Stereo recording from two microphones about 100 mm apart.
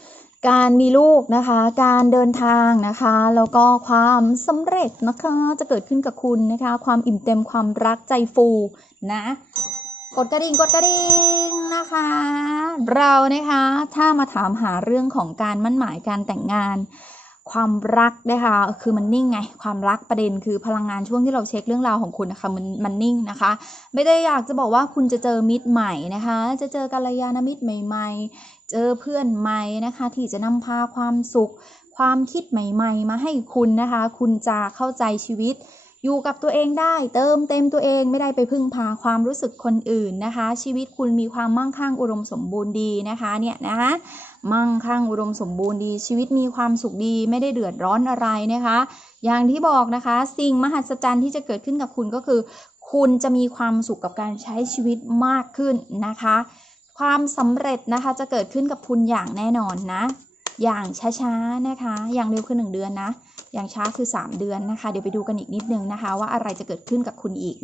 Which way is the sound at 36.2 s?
5° left (ahead or behind).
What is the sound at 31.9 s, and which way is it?
Speech, 20° right (ahead or behind).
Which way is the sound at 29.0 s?
15° right (ahead or behind).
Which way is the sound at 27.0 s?
30° left (ahead or behind).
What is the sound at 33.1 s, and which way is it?
Speech, 10° right (ahead or behind).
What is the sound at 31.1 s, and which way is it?
Speech, 20° left (ahead or behind).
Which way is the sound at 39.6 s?
10° right (ahead or behind).